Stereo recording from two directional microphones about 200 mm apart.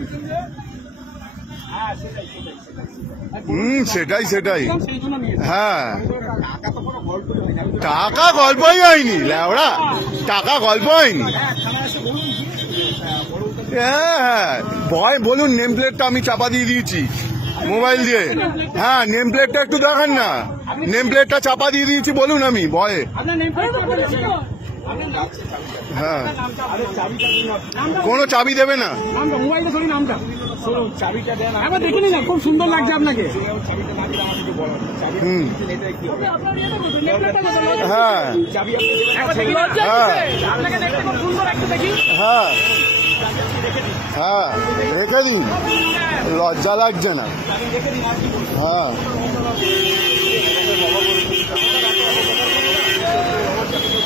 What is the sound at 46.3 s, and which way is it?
Speech, 20° left (ahead or behind).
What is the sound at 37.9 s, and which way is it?
A man's voice, 10° left (ahead or behind).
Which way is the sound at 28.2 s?
Centre (ahead or behind).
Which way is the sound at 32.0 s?
15° left (ahead or behind).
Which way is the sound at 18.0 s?
Centre (ahead or behind).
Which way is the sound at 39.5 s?
10° left (ahead or behind).